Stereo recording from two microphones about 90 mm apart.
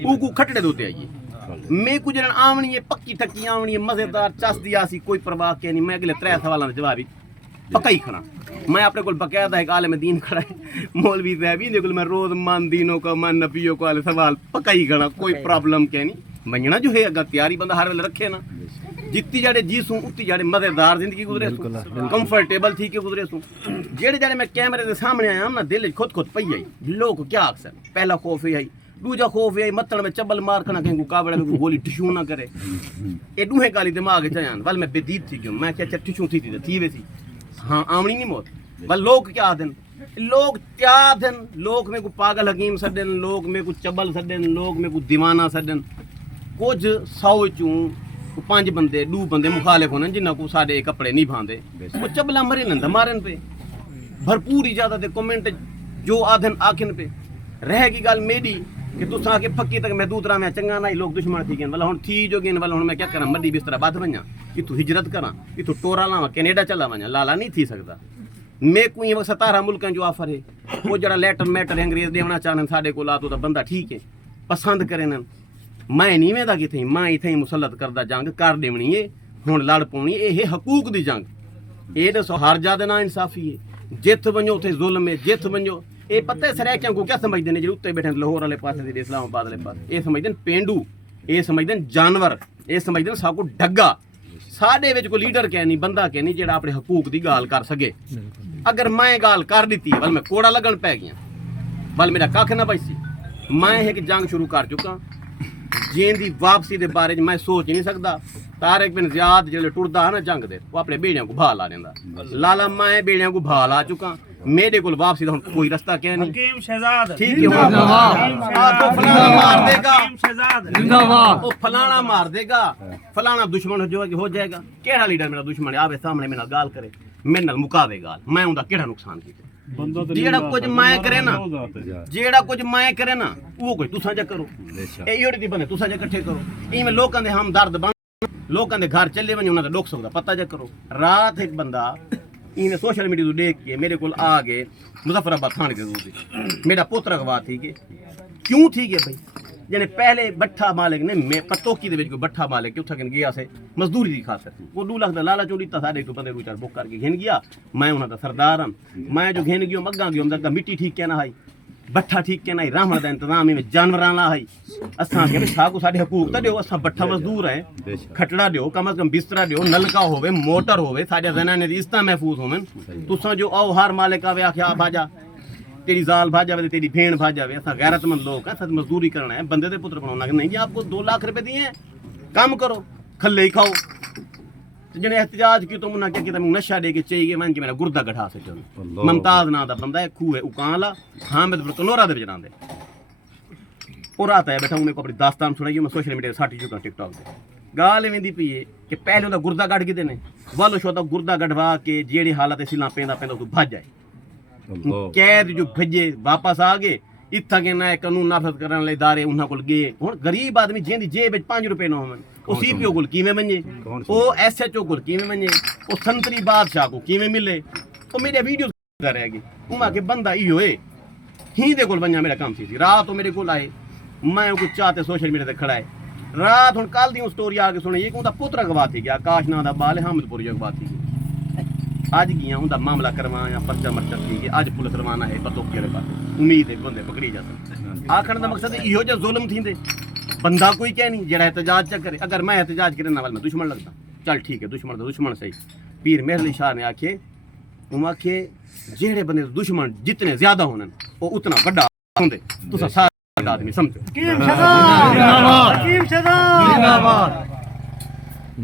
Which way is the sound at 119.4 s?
40° left (ahead or behind).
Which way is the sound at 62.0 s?
45° left (ahead or behind).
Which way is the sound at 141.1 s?
40° left (ahead or behind).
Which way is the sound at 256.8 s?
5° right (ahead or behind).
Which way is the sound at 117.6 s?
Centre (ahead or behind).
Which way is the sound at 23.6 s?
30° left (ahead or behind).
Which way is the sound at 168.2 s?
35° left (ahead or behind).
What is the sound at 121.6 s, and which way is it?
A man's voice, 35° left (ahead or behind).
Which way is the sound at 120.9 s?
15° right (ahead or behind).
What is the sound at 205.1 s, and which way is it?
A man's voice, 30° left (ahead or behind).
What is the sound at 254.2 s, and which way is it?
A man's voice, 15° left (ahead or behind).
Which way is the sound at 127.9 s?
15° left (ahead or behind).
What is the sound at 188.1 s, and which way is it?
A man's voice, 45° left (ahead or behind).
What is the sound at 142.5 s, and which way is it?
Speech, 35° left (ahead or behind).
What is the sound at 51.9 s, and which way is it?
Speech, 60° left (ahead or behind).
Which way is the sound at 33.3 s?
40° left (ahead or behind).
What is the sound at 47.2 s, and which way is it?
Speech, 50° left (ahead or behind).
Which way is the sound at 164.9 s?
35° left (ahead or behind).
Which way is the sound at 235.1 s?
35° left (ahead or behind).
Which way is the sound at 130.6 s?
10° right (ahead or behind).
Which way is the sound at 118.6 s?
40° left (ahead or behind).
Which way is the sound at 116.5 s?
30° left (ahead or behind).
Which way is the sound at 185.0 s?
45° left (ahead or behind).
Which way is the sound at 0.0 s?
45° left (ahead or behind).